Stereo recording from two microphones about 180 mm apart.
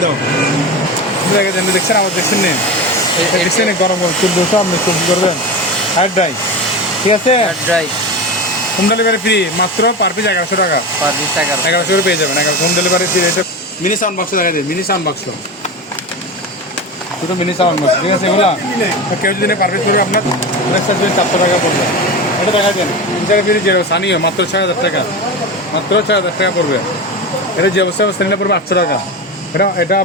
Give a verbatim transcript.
দেখছেন আমার দেখছেন নেন দেখছেন গরম গরম চোদ্দশো আপনি চব্বিশ করবেন হার্ড ড্রাই ঠিক আছে ড্রাই হোম ডেলিভারি ফ্রি মাত্র পার পিস এগারোশো টাকা পার পিস এগারোশো এগারোশো করে পেয়ে যাবেন এগারোশো হোম ডেলিভারি ফ্রি এটা মিনি সাউন্ড বক্স দেখা যায় মিনি সাউন্ড বক্স দুটো মিনি সাউন্ড বক্স ঠিক আছে এগুলো কেউ যদি পার পিস করে আপনার চারশো টাকা পড়বে এটা দেখা যায় জায়গায় ফ্রি যে স্থানীয় মাত্র ছয় হাজার টাকা মাত্র ছয় হাজার টাকা পড়বে এটা যে অবস্থা স্থানীয় পড়বে আটশো টাকা এটা এটা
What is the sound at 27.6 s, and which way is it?
Speech, 70° left (ahead or behind).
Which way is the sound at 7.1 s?
35° left (ahead or behind).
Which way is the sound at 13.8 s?
50° left (ahead or behind).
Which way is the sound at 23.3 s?
60° left (ahead or behind).